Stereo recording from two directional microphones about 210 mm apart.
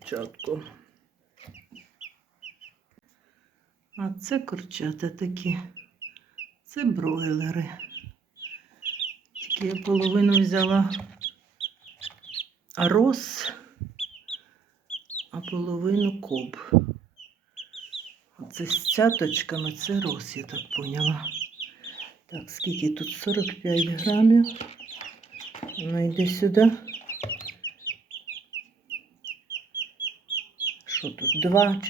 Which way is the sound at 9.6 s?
5° left (ahead or behind).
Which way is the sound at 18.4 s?
10° left (ahead or behind).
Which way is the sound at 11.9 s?
25° left (ahead or behind).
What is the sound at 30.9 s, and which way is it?
Chicken, 15° left (ahead or behind).